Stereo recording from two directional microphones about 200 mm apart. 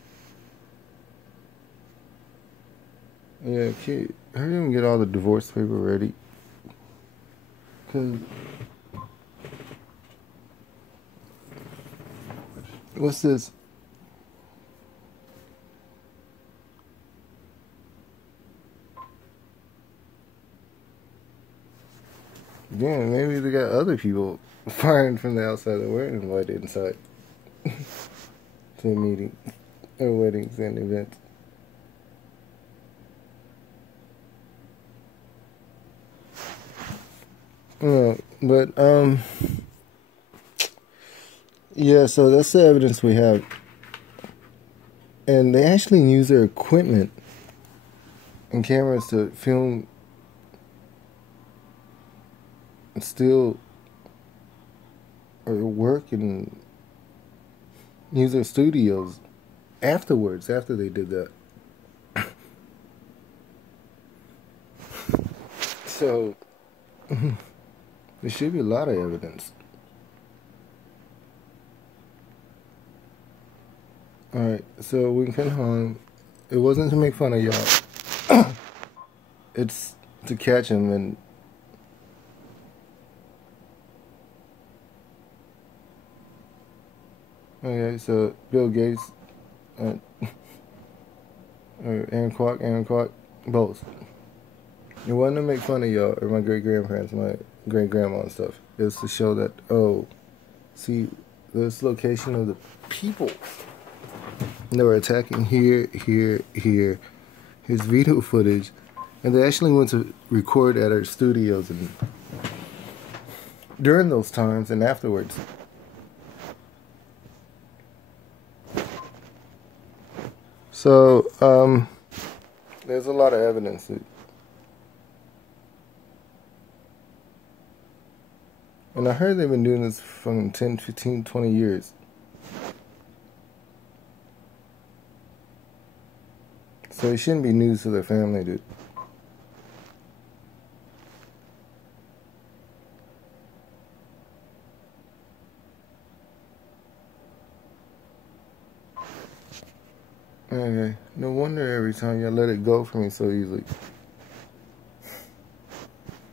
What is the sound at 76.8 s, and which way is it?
Speech, 20° left (ahead or behind).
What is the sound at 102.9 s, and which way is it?
Speech, 25° left (ahead or behind).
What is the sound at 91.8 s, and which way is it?
Speech, 5° left (ahead or behind).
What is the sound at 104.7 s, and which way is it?
Speech, 20° left (ahead or behind).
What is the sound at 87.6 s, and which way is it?
Speech, centre (ahead or behind).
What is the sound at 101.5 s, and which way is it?
Speech, 20° left (ahead or behind).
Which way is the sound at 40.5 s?
35° left (ahead or behind).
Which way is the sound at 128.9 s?
15° left (ahead or behind).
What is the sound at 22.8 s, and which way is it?
Speech, 10° left (ahead or behind).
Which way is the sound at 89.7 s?
5° left (ahead or behind).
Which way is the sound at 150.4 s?
15° left (ahead or behind).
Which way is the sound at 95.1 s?
5° left (ahead or behind).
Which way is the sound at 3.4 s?
5° left (ahead or behind).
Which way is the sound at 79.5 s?
5° left (ahead or behind).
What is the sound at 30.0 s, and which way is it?
Speech, 10° left (ahead or behind).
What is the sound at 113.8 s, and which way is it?
Speech, 25° left (ahead or behind).